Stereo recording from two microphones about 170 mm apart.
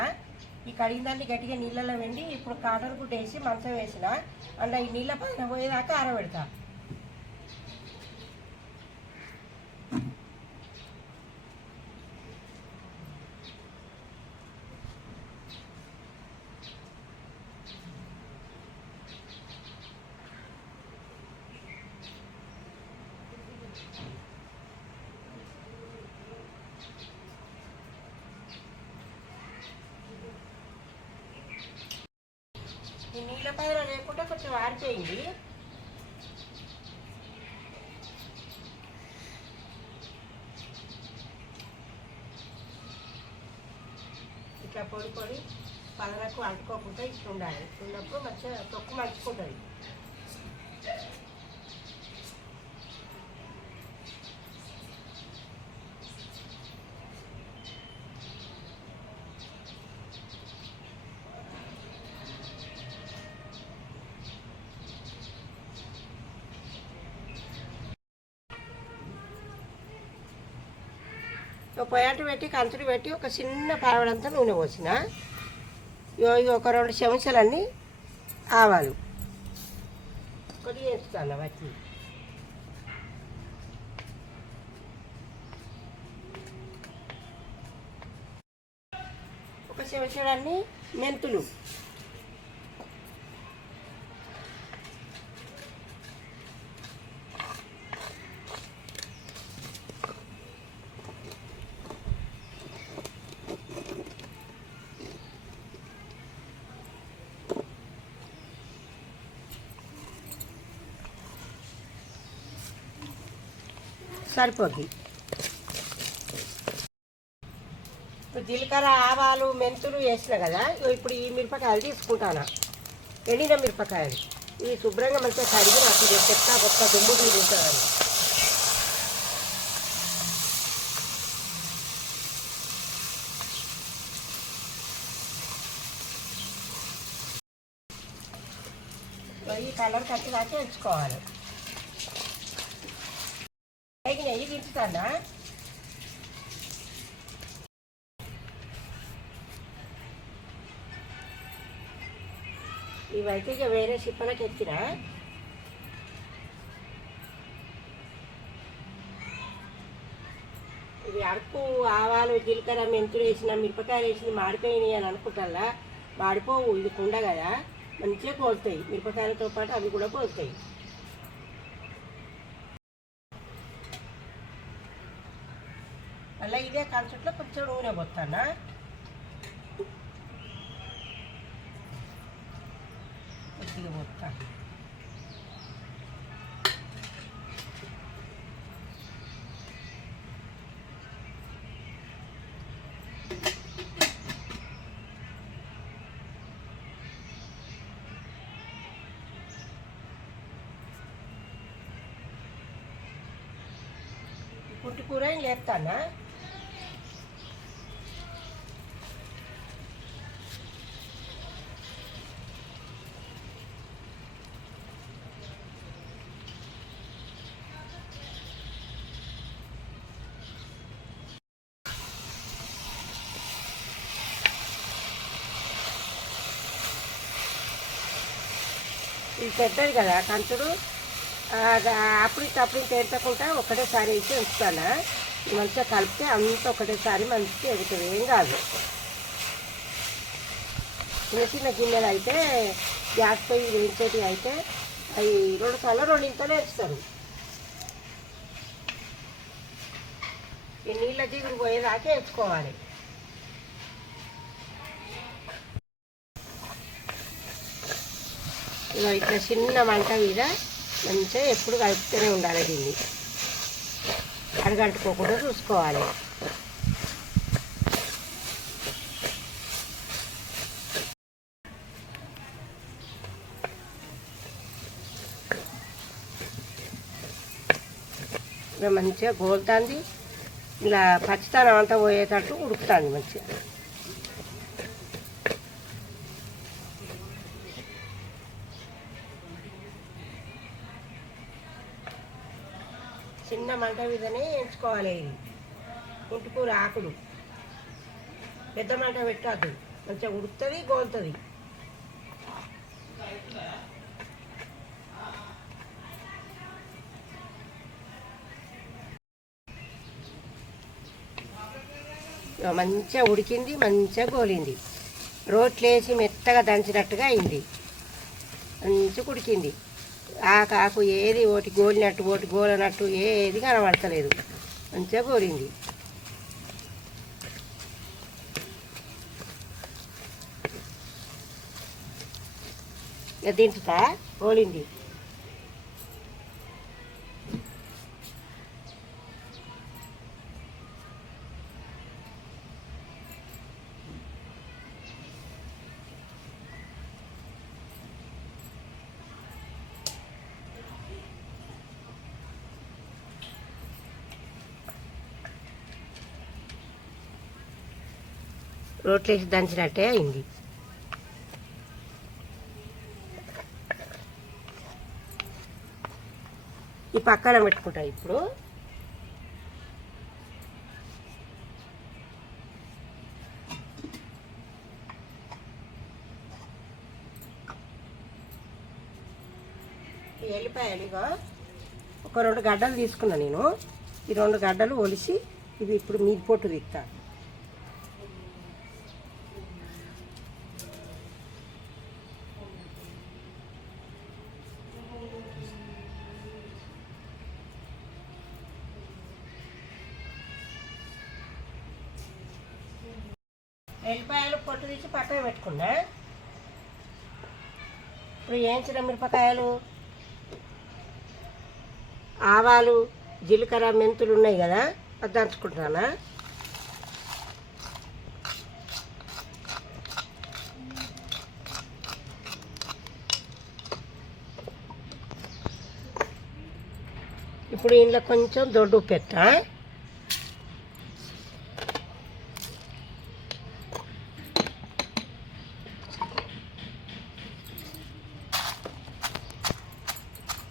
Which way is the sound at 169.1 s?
35° right (ahead or behind).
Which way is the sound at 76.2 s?
Centre (ahead or behind).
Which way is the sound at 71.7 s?
5° right (ahead or behind).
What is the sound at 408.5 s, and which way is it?
A woman's voice, 20° right (ahead or behind).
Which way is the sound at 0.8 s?
15° right (ahead or behind).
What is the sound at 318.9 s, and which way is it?
Speech, centre (ahead or behind).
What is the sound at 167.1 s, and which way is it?
Speech, 30° right (ahead or behind).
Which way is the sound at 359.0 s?
10° left (ahead or behind).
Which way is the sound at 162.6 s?
35° right (ahead or behind).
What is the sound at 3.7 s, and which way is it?
A woman's voice, 15° right (ahead or behind).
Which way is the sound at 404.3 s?
35° right (ahead or behind).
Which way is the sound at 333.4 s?
Centre (ahead or behind).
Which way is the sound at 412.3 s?
10° right (ahead or behind).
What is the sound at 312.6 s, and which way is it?
Speech, 5° right (ahead or behind).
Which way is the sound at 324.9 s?
Centre (ahead or behind).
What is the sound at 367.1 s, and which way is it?
Speech, 20° right (ahead or behind).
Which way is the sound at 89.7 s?
40° right (ahead or behind).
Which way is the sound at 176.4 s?
35° right (ahead or behind).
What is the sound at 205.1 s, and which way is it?
A woman's voice, 30° right (ahead or behind).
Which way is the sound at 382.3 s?
10° right (ahead or behind).